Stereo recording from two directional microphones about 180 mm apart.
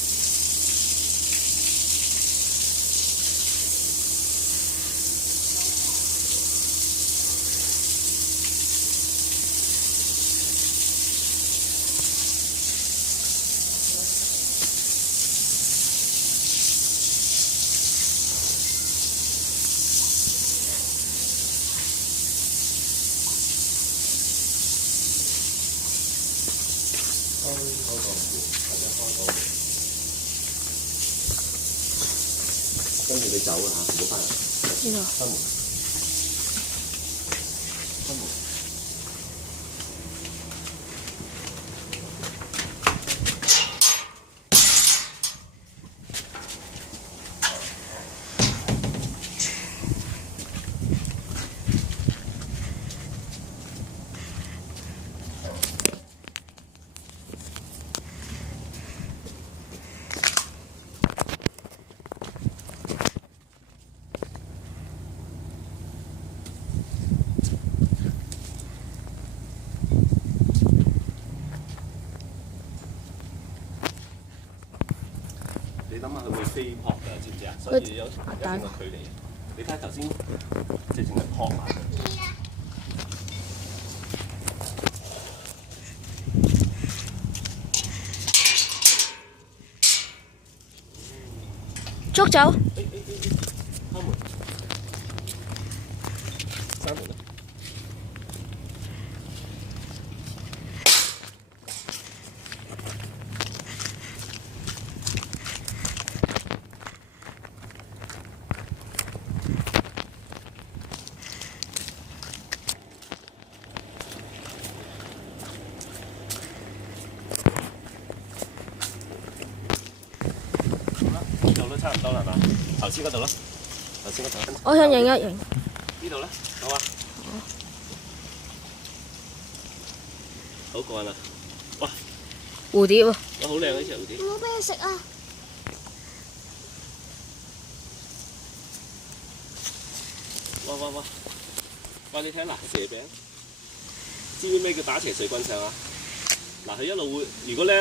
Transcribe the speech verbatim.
稍微高高度，把它放高点。跟你的家务还是不办？是的。三亩。三亩。你諗下佢會飛撲㗎，知唔知啊？所以有有定個距離。你睇頭先，直情係撲埋。捉走。誒誒誒誒，開門。閂門啦。差唔多啦，係嘛？頭先嗰度咯，頭先嗰度。我想影一影。呢度咧，好啊。好過癮啊！哇！蝴蝶喎。哇，好靚呢隻蝴蝶。唔好俾佢食啊！哇哇哇！哇！你睇嗱，蛇餅，知唔知咩叫打斜垂棍上啊？嗱，佢一路會，如果咧。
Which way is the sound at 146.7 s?
25° right (ahead or behind).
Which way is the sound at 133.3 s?
25° right (ahead or behind).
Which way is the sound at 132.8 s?
5° right (ahead or behind).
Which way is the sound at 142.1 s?
30° right (ahead or behind).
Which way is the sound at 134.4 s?
20° left (ahead or behind).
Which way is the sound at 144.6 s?
30° right (ahead or behind).